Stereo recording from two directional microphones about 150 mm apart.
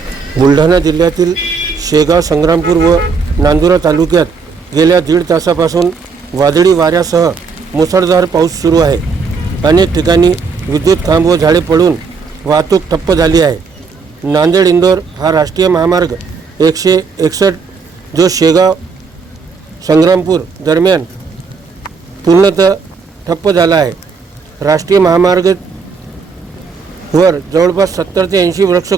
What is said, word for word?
बुलढाणा जिल्ह्यातील शेगाव, संग्रामपूर व नांदुरा तालुक्यात गेल्या दीड तासापासून वादळी वाऱ्यासह मुसळधार पाऊस सुरू आहे. अनेक ठिकाणी विद्युत खांब व झाडे पडून वाहतूक ठप्प झाली आहे. नांदेड इंदोर हा राष्ट्रीय महामार्ग एकशे एकसष्ट जो शेगाव संग्रामपूर दरम्यान पूर्णतः ठप्प झाला आहे. राष्ट्रीय महामार्ग वर जवळपास सत्तर ते ऐंशी वृक्ष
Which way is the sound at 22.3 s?
25° right (ahead or behind).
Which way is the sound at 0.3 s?
30° right (ahead or behind).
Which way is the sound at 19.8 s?
25° right (ahead or behind).